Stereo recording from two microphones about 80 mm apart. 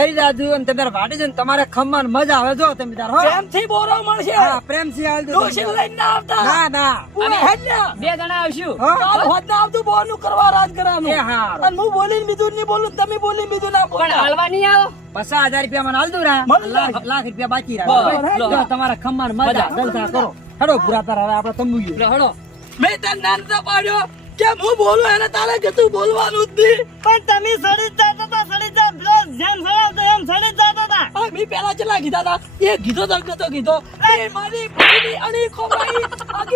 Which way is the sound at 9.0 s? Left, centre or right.
Left.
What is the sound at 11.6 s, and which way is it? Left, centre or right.
Speech, left.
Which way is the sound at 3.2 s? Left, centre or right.
Left.